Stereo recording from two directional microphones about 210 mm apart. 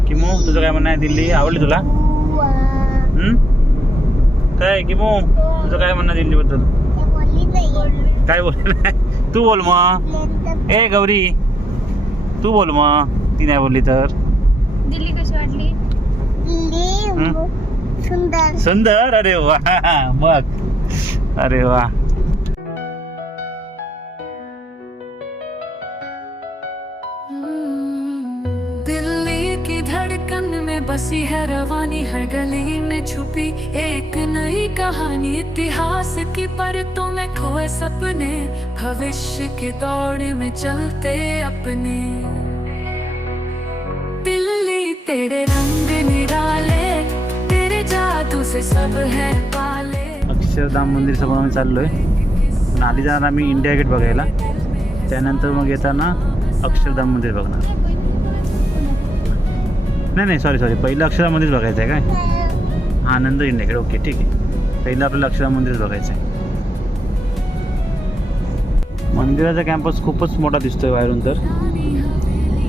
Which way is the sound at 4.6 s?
Centre (ahead or behind).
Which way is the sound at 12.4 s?
20° right (ahead or behind).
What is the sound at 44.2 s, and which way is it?
Music, centre (ahead or behind).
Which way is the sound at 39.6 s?
Centre (ahead or behind).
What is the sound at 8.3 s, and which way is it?
Speech, 10° right (ahead or behind).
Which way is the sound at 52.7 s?
5° right (ahead or behind).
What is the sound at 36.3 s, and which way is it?
Music, centre (ahead or behind).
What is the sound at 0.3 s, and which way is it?
Speech, centre (ahead or behind).